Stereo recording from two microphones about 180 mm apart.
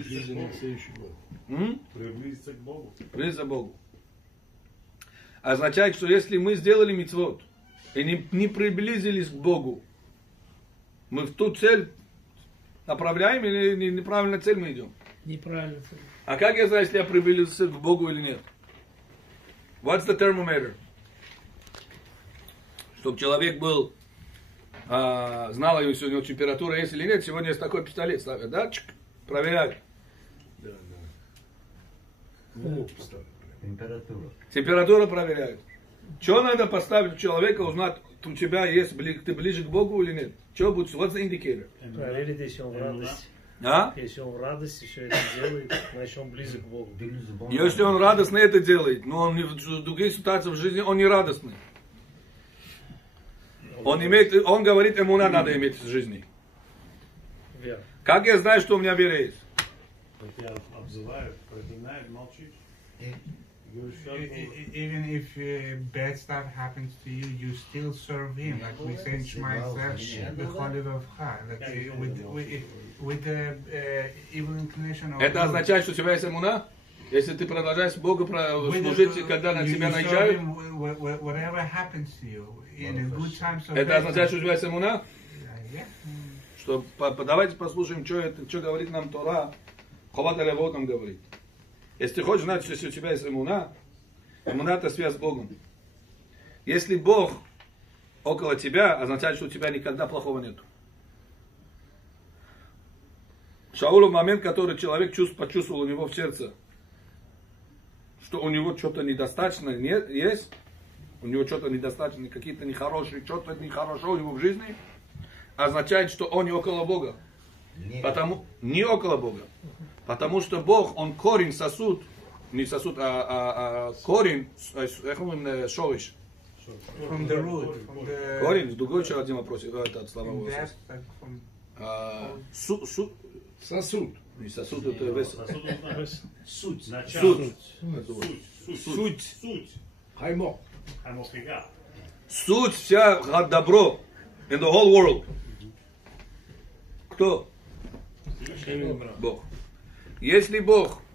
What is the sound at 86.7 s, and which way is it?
A man's voice, 5° left (ahead or behind).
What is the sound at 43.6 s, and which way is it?
Speech, 10° left (ahead or behind).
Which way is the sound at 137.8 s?
50° left (ahead or behind).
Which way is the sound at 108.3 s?
10° left (ahead or behind).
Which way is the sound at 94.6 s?
5° left (ahead or behind).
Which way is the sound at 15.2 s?
75° right (ahead or behind).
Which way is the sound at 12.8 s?
5° left (ahead or behind).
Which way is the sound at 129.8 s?
5° left (ahead or behind).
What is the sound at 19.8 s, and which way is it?
A man's voice, 10° left (ahead or behind).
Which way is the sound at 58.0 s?
10° left (ahead or behind).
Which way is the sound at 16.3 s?
Centre (ahead or behind).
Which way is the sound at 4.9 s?
5° left (ahead or behind).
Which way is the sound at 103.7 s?
10° left (ahead or behind).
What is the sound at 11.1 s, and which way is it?
A man's voice, 5° left (ahead or behind).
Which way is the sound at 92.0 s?
5° left (ahead or behind).